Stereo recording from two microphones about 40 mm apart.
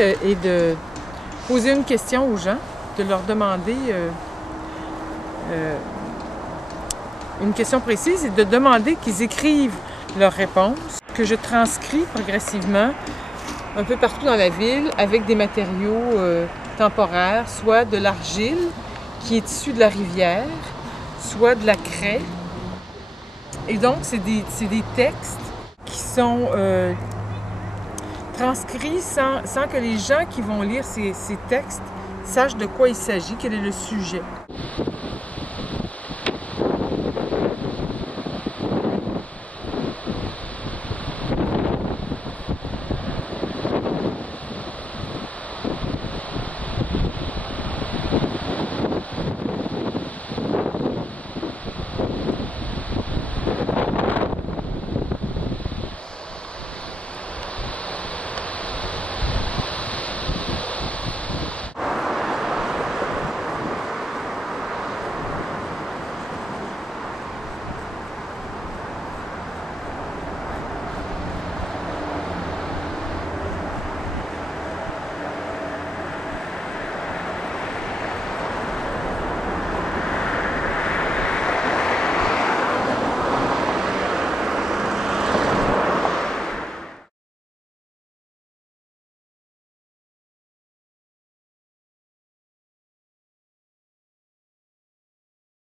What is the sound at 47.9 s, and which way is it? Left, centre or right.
Wind noise, left.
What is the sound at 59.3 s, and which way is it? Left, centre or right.
Waves, left.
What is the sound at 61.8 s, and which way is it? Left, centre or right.
Vehicle, centre.